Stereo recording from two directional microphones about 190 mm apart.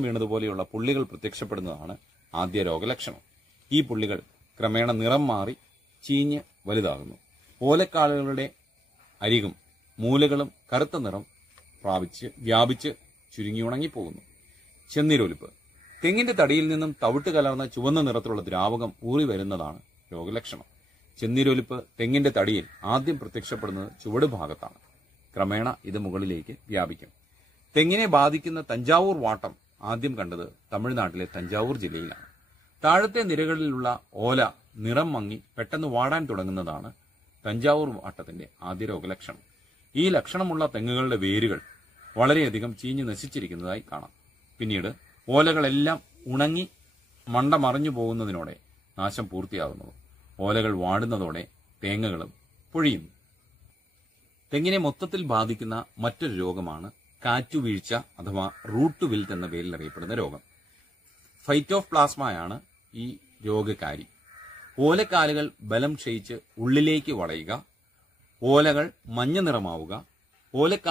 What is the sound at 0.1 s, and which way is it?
Speech, 25° right (ahead or behind).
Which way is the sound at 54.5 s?
Centre (ahead or behind).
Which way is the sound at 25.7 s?
10° right (ahead or behind).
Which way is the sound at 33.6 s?
20° right (ahead or behind).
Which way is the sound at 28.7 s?
Centre (ahead or behind).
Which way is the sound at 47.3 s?
Centre (ahead or behind).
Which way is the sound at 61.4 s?
Centre (ahead or behind).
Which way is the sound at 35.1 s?
Centre (ahead or behind).